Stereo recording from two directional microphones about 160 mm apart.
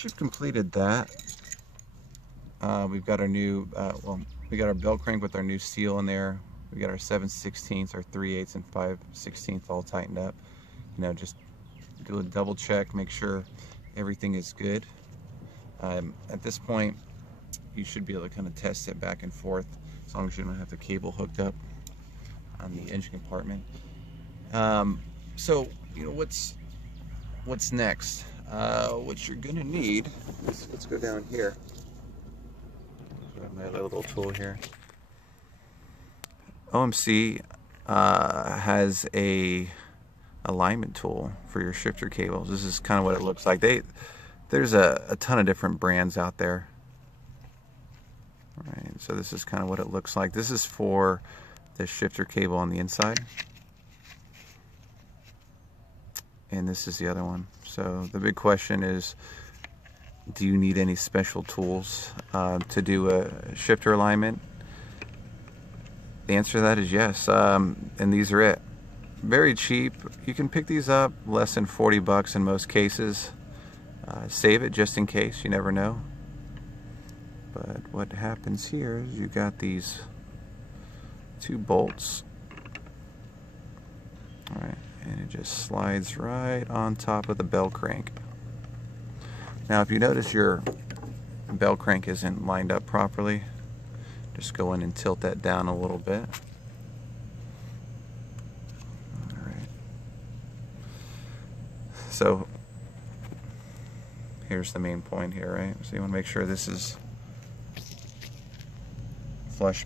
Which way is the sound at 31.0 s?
15° right (ahead or behind).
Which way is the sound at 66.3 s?
10° right (ahead or behind).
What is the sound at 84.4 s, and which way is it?
Speech, 10° right (ahead or behind).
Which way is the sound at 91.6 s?
5° right (ahead or behind).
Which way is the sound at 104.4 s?
5° right (ahead or behind).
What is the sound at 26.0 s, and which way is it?
Speech, 45° right (ahead or behind).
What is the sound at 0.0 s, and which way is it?
Speech, 20° right (ahead or behind).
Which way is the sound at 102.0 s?
15° right (ahead or behind).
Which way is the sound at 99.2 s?
15° right (ahead or behind).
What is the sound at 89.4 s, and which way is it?
Speech, 15° right (ahead or behind).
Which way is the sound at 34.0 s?
15° right (ahead or behind).